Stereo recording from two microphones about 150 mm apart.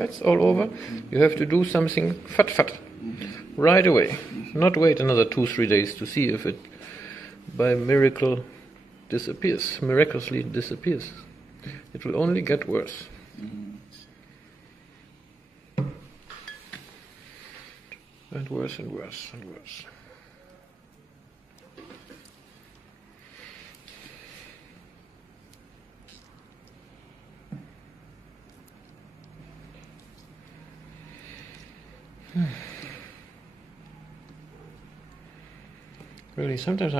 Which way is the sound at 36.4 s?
25° left (ahead or behind).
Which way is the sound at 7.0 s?
15° left (ahead or behind).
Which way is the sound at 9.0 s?
20° left (ahead or behind).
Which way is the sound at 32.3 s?
20° left (ahead or behind).